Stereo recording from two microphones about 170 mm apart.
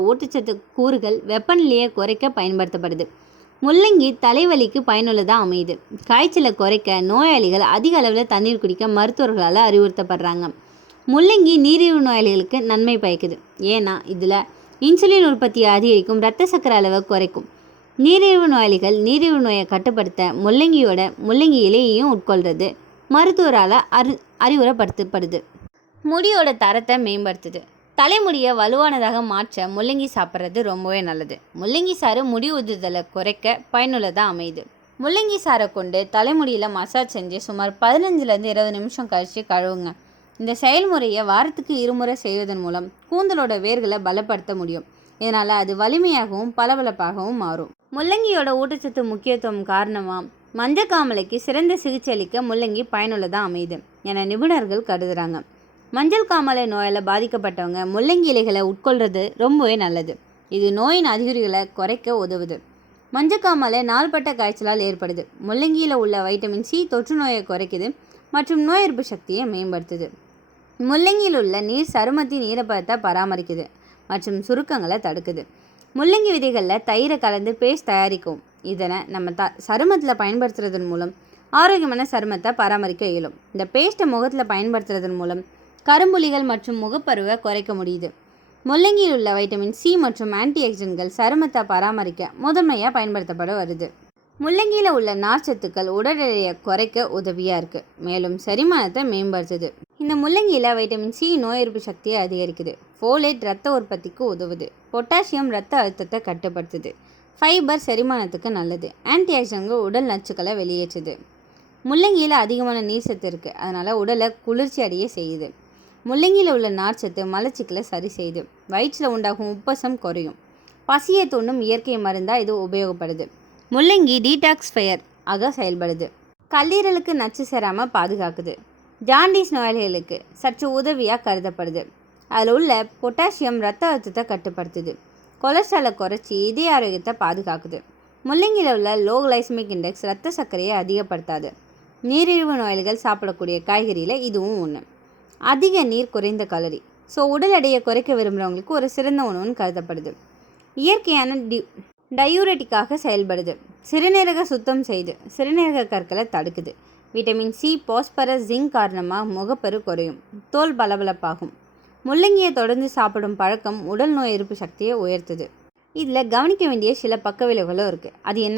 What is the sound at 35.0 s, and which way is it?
A woman's voice, 25° right (ahead or behind).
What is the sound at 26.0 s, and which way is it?
A woman's voice, 20° right (ahead or behind).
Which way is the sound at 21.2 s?
40° right (ahead or behind).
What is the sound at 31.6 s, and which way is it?
A woman's voice, 30° right (ahead or behind).